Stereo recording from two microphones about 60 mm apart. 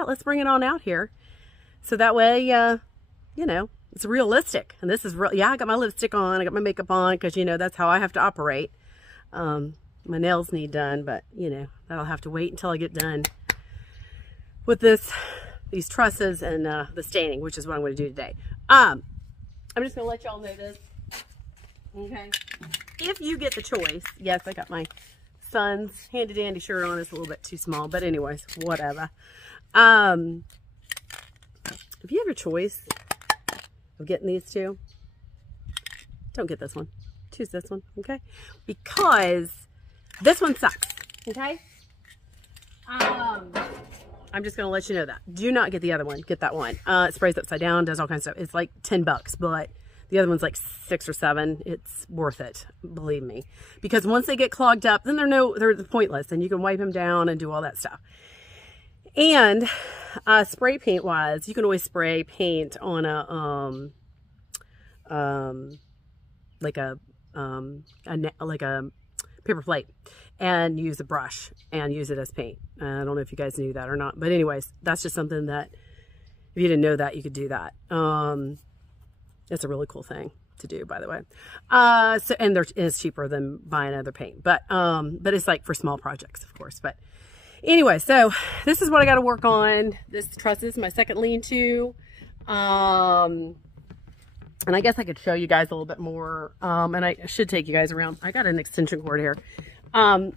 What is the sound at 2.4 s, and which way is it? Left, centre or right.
Speech, centre.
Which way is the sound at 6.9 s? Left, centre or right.
Centre.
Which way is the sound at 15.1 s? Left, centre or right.
Centre.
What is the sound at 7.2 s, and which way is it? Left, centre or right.
Speech, centre.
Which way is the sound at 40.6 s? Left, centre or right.
Centre.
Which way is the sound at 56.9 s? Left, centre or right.
Centre.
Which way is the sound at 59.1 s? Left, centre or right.
Centre.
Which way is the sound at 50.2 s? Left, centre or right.
Centre.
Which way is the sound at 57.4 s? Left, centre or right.
Centre.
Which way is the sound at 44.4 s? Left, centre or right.
Centre.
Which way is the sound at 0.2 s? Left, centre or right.
Centre.